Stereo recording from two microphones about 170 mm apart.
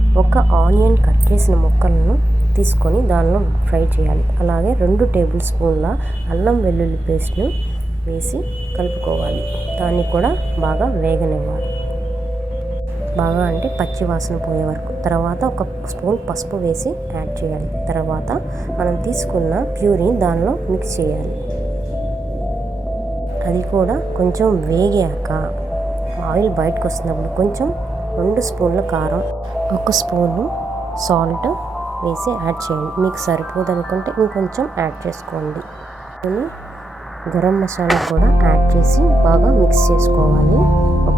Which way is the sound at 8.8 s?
5° right (ahead or behind).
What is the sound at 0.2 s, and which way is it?
A woman's voice, 15° right (ahead or behind).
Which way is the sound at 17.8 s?
15° right (ahead or behind).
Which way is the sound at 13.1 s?
15° right (ahead or behind).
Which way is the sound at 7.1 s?
10° right (ahead or behind).